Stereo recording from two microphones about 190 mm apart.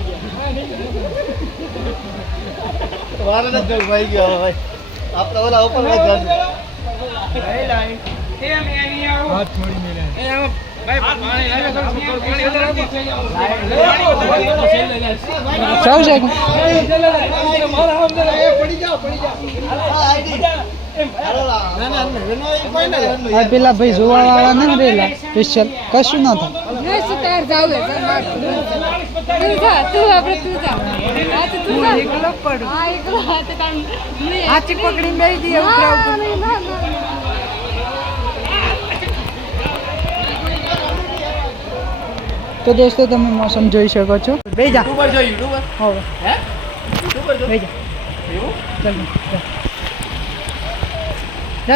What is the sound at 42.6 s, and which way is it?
Speech, 25° right (ahead or behind).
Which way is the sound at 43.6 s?
15° right (ahead or behind).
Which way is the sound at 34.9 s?
15° left (ahead or behind).